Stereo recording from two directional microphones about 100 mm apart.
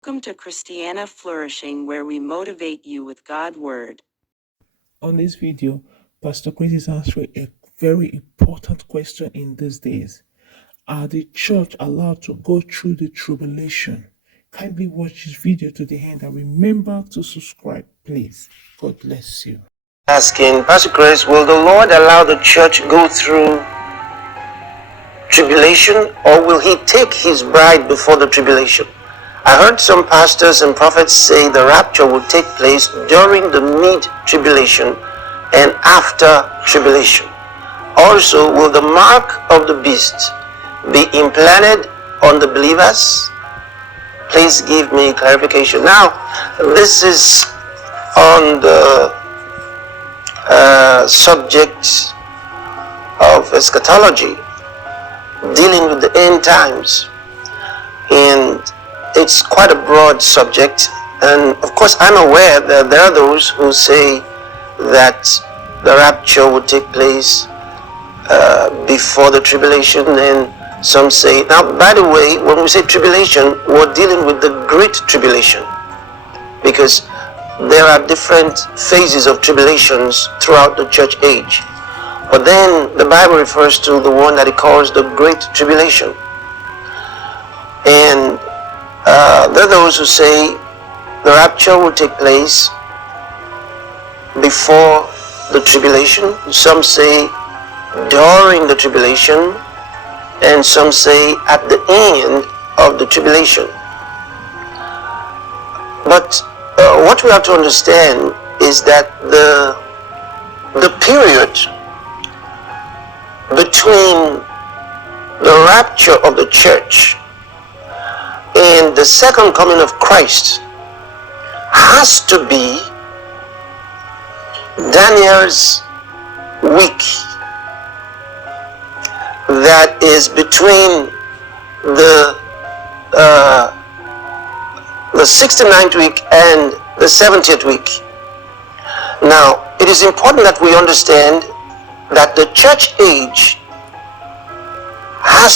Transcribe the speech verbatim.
Welcome to Christiana Flourishing, where we motivate you with God's Word. On this video, Pastor Chris is answering a very important question in these days. Are the church allowed to go through the tribulation? Kindly watch this video to the end and remember to subscribe, please. God bless you. Asking Pastor Chris, will the Lord allow the church go through tribulation, or will he take his bride before the tribulation? I heard some pastors and prophets say the rapture will take place during the mid-tribulation and after tribulation. Also, will the mark of the beast be implanted on the believers? Please give me clarification. Now, this is on the uh, subject of eschatology, dealing with the end times, and it's quite a broad subject. And of course, I'm aware that there are those who say that the rapture will take place uh, before the tribulation, and some say, now by the way, when we say tribulation, we're dealing with the great tribulation, because there are different phases of tribulations throughout the church age. But then the Bible refers to the one that it calls the great tribulation. And uh, there are those who say the rapture will take place before the tribulation. Some say during the tribulation, and some say at the end of the tribulation. But uh, what we have to understand is that the the period between the rapture of the church and the second coming of Christ has to be Daniel's week that is between the uh, the sixty-ninth week and the seventieth week. Now, it is important that we understand that the church age has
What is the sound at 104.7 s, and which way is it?
Music, 15° right (ahead or behind).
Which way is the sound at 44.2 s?
30° right (ahead or behind).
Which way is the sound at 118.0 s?
35° right (ahead or behind).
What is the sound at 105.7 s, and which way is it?
Music, 35° right (ahead or behind).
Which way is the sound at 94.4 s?
35° right (ahead or behind).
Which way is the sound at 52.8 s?
35° right (ahead or behind).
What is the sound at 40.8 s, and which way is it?
A man's voice, 30° right (ahead or behind).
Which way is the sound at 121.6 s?
35° right (ahead or behind).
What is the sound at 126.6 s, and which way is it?
Speech, 35° right (ahead or behind).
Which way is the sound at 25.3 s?
25° right (ahead or behind).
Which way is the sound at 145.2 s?
35° right (ahead or behind).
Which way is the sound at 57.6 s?
30° right (ahead or behind).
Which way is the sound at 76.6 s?
35° right (ahead or behind).